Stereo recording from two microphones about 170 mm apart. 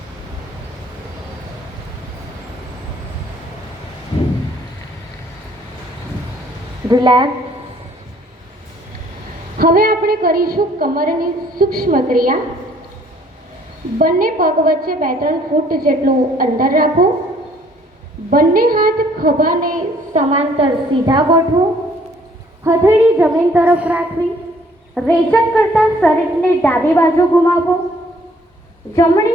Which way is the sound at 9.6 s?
60° right (ahead or behind).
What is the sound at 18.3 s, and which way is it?
A woman's voice, 60° right (ahead or behind).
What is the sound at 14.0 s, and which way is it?
A woman's voice, 55° right (ahead or behind).